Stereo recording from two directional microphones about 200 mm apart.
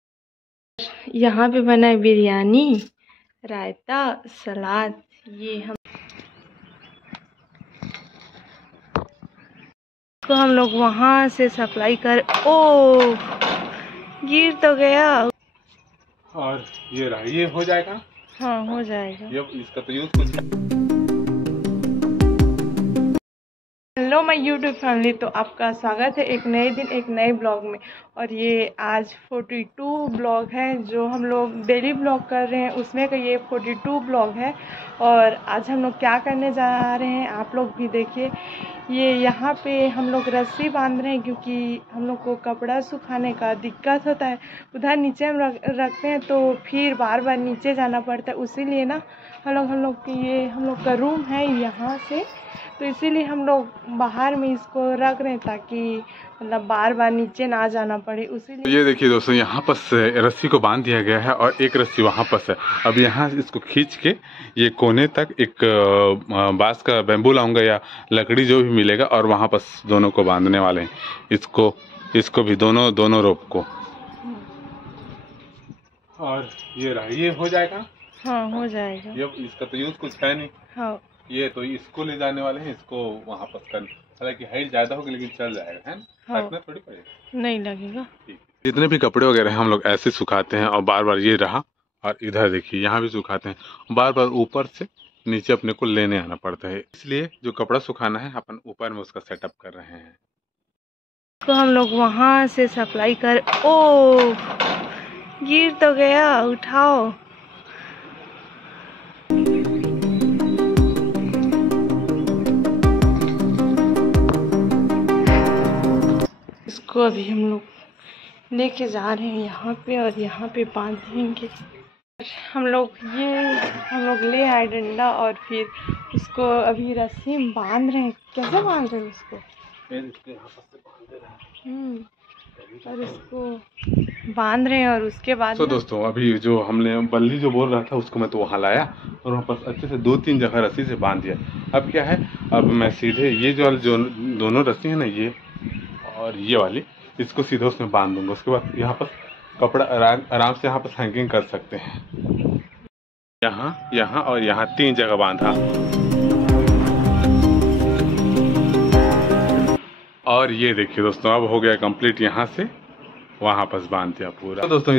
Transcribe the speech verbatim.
यहाँ पे बना है बिरयानी, रायता, सलाद। ये हम को हम लोग वहाँ से सप्लाई कर, ओ गिर तो गया। और ये रहा, ये हो जाएगा। हाँ हो जाएगा। ये इसका तो यूज कुछ। हेलो माय यूट्यूब फैमिली, तो आपका स्वागत है एक नए दिन एक नए ब्लॉग में। और ये आज बयालीस ब्लॉग है जो हम लोग डेली ब्लॉग कर रहे हैं, उसमें का ये बयालीस ब्लॉग है। और आज हम लोग क्या करने जा रहे हैं आप लोग भी देखिए। ये यहाँ पे हम लोग रस्सी बांध रहे हैं क्योंकि हम लोग को कपड़ा सुखाने का दिक्कत होता है। उधर नीचे हम रख, रखते हैं तो फिर बार बार नीचे जाना पड़ता है, उसीलिए ना हम लोग हम लोग ये हम लोग का रूम है यहाँ से, तो इसीलिए हम लोग बाहर में इसको रख रहे हैं ताकि मतलब बार बार नीचे ना जाना पड़े, उसीलिए। ये देखिए दोस्तों, यहाँ पर रस्सी को बांध दिया गया है और एक रस्सी वहाँ पर है। अब यहाँ इसको खींच के ये कोने तक एक बांस का बैम्बू लाऊंगा या लकड़ी जो भी मिलेगा, और वहाँ पर दोनों को बांधने वाले हैं। इसको इसको भी दोनों दोनों रोप को। और ये रहा, ये हो जाएगा। हाँ हो जाएगा। ये इसका तो यूज कुछ है नहीं। हाँ ये तो इसको ले जाने वाले हैं, इसको वहाँ पर कर, हालांकि हाइट ज्यादा होगी लेकिन चल जाएगा, है ना? हाँ। थोड़ी पड़ेगा, नहीं लगेगा। जितने भी कपड़े वगैरह हम लोग ऐसे सुखाते हैं और बार बार ये रहा, और इधर देखिए यहाँ भी सुखाते हैं, बार बार ऊपर से नीचे अपने को लेने आना पड़ता है। इसलिए जो कपड़ा सुखाना है अपन ऊपर में उसका सेटअप कर रहे हैं। तो हम लोग वहाँ से सप्लाई कर, ओ गिर तो गया, उठाओ। इसको अभी हम लोग लेके जा रहे हैं यहाँ पे, और यहाँ पे बांधेंगे। हम लोग ये हम लोग ले आए डंडा, और फिर उसको अभी रस्सी में बांध रहे हैं। कैसे बांध रहे हैं उसको? हम्म और इसको बांध रहे हैं, और उसके बाद तो दोस्तों अभी जो हमने बल्ली जो बोल रहा था उसको मैं तो वहाँ लाया और वहाँ पर अच्छे से दो तीन जगह रस्सी से बांध दिया। अब क्या है, अब मैं सीधे ये जो जो दोनों रस्सी है ना, ये और ये वाली, इसको सीधे उसमें बांध दूंगा। उसके बाद यहाँ पर कपड़ा आराम आराम से यहाँ पर हैंगिंग कर सकते हैं। यहाँ यहाँ और यहाँ तीन जगह बांधा, और ये देखिए दोस्तों अब हो गया कंप्लीट। यहाँ से वहाँ पर बांध दिया पूरा। तो दोस्तों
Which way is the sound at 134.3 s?
5° right (ahead or behind).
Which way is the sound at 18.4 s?
5° left (ahead or behind).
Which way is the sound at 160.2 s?
5° left (ahead or behind).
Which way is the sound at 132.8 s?
30° left (ahead or behind).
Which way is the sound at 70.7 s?
Centre (ahead or behind).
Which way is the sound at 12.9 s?
30° right (ahead or behind).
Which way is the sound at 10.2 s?
Centre (ahead or behind).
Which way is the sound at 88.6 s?
15° left (ahead or behind).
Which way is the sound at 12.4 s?
15° left (ahead or behind).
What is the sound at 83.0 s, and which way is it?
Speech, 25° right (ahead or behind).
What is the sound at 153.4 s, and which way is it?
Speech, centre (ahead or behind).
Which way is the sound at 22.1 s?
Centre (ahead or behind).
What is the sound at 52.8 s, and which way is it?
Speech, centre (ahead or behind).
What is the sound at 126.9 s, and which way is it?
A woman's voice, 25° left (ahead or behind).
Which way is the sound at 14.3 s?
5° right (ahead or behind).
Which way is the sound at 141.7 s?
10° left (ahead or behind).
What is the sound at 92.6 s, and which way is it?
Speech, centre (ahead or behind).